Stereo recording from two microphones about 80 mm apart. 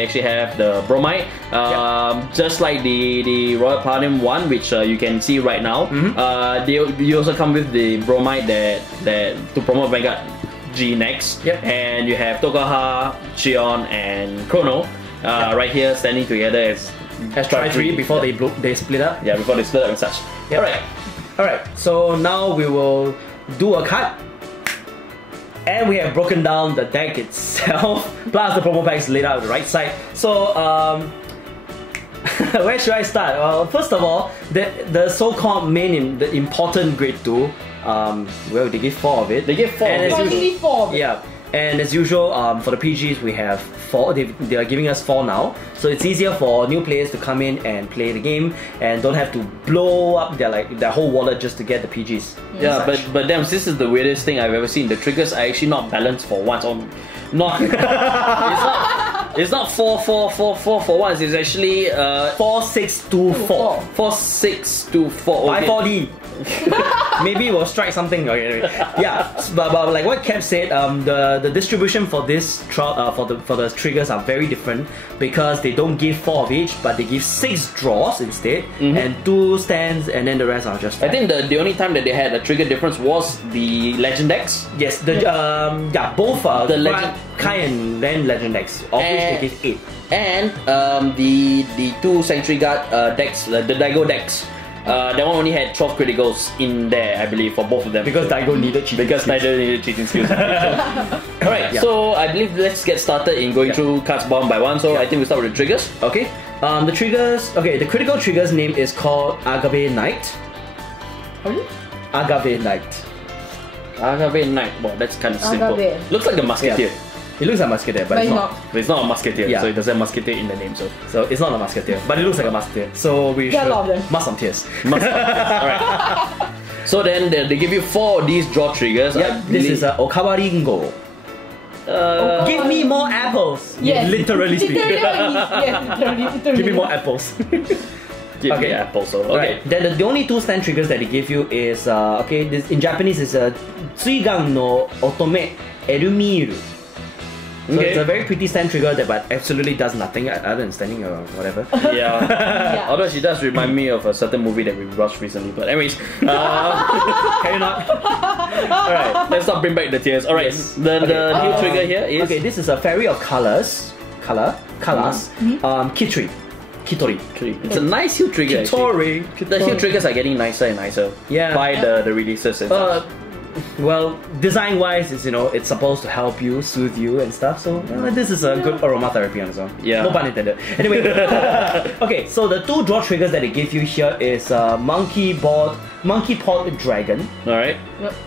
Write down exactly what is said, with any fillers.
Actually have the bromide, um, yep. just like the the Royal Platinum one, which uh, you can see right now. Mm-hmm. uh, they you also come with the bromide that that to promote Vanguard G next. Yep. And you have Tokaha, Xion, and Chrono uh, yep. right here standing together as as Tri three before yep. they they split up. Yeah, before they split up and such. Yep. All right, all right. So now we will do a cut. And we have broken down the deck itself, plus the promo packs laid out on the right side. So, um, where should I start? Well, first of all, the, the so-called main, the important grade two, um, well, they give four of it. They give four and of it. Usual, four of it. Yeah. And as usual, um, for the P Gs, we have four. They, they are giving us four now. So it's easier for new players to come in and play the game and don't have to blow up their like their whole wallet just to get the P Gs. Yeah, but but damn, this is the weirdest thing I've ever seen. The triggers are actually not balanced for once. On not it's not it's not four four four four for once. It's actually uh four six two four four six two four. By four D. Maybe we'll strike something. Okay, yeah, but, but like what Kev said, um, the the distribution for this uh, for the for the triggers are very different because they don't give four of each, but they give six draws instead, mm-hmm. and two stands, and then the rest are just. Five. I think the the only time that they had a trigger difference was the legend decks. Yes, the um yeah both uh, the legend Kai and then legend decks, of and, which they give eight, and um the the two Sanctuary Guard uh, decks, uh, the Daigo decks. Uh, that one only had twelve criticals in there, I believe, for both of them. Because Daigo needed cheating Because skills. Daigo needed cheating skills. Alright, yeah. So I believe let's get started in going yeah. through cards one by one. So yeah. I think we start with the triggers. Okay. Um, the triggers, okay, the critical trigger's name is called Agave Knight. How Agave Knight. Agave Knight. Wow, that's kind of simple. Agave. Looks like a musketeer. Yeah. It looks like a musketeer, but, but it's not. not. But it's not a musketeer, yeah. So it doesn't have musketeer in the name. So so it's not a musketeer, but it looks like a musketeer. So we should must on tears. Must on tears. Alright. So then they, they give you four of these draw triggers. Yeah. This is a Okawa Ringo. Uh, give me more apples. Yes. Literally speaking. Yeah, literally, literally. Give me more apples. Give okay. me apples. So okay. Right. Then the, the only two stand triggers that they give you is uh, okay. This in Japanese is a Tsuigan no Otome Erumiru. So okay. It's a very pretty stand trigger that but absolutely does nothing other than standing or whatever. Yeah. yeah. Although she does remind me of a certain movie that we watched recently. But anyways, uh, can you not? Alright, let's not bring back the tears. Alright, yes. the, the okay. new uh, trigger here is... Okay, this is a Fairy of Colors. Color? Colors. Mm-hmm. um, Kitri. Kitori. It's a nice hue trigger. Kitori. Kitori. The hue triggers are getting nicer and nicer yeah. by yeah. the, the releases and uh, stuff. Well, design wise, is you know it's supposed to help you, soothe you, and stuff. So well, this is a good aromatherapy on its own. Yeah. No pun intended. Anyway, okay. So the two draw triggers that they give you here is uh, Monkey Board, Monkey Pod Dragon. All right. Yep.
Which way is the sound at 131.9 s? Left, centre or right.
Centre.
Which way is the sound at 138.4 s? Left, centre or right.
Right.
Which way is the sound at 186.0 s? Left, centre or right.
Centre.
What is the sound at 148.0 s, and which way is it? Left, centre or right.
Speech, left.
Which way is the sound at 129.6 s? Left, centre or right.
Left.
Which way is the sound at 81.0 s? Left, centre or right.
Centre.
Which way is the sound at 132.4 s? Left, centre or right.
Centre.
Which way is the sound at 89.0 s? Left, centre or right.
Centre.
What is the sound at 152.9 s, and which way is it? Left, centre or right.
Speech, right.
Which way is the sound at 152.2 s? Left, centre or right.
Left.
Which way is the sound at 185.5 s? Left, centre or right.
Left.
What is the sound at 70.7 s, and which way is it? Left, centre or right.
Speech, left.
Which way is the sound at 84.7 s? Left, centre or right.
Left.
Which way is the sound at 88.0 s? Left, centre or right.
Left.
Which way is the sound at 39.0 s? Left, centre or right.
Centre.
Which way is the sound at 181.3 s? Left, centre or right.
Centre.